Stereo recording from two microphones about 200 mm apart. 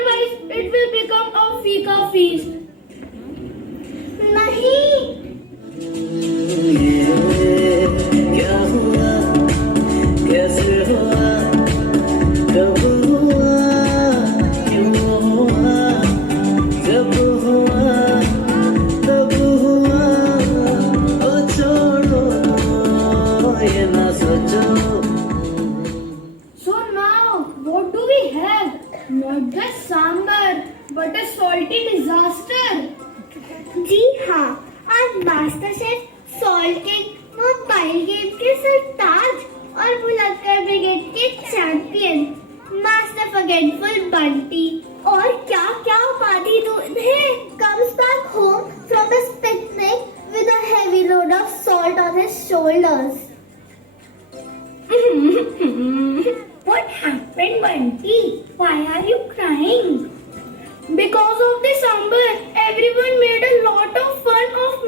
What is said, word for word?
Otherwise, it will become a fika feast. नहीं. क्या हुआ? कैसे हुआ? कब हुआ? क्यों हुआ? जब हुआ तब हुआ. ओ छोड़ो ये ना सोचो. So now, what do we have? Not just sambar, but a salty disaster. जी हाँ, आज master chef salt cake mobile game के सरताज और भुलक्कर ब्रिगेड के चैंपियन मास्टर फॉरगेटफुल बंटी और क्या क्या उपाधि दूल्हे comes back home from his picnic with a heavy load of salt on his shoulders. What happened, Bunty? Why are you crying? Because of the sambar, everyone made a lot of fun of me.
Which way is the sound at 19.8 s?
55° left (ahead or behind).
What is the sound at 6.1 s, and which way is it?
Music, 45° left (ahead or behind).